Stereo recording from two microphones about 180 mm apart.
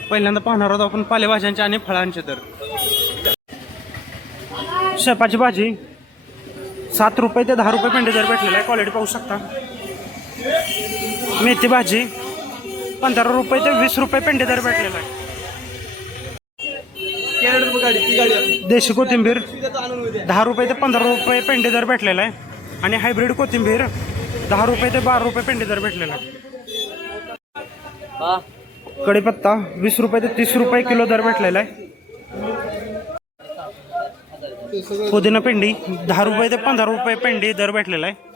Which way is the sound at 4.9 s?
Centre (ahead or behind).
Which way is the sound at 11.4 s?
5° left (ahead or behind).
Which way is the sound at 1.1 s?
5° left (ahead or behind).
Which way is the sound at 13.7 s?
5° left (ahead or behind).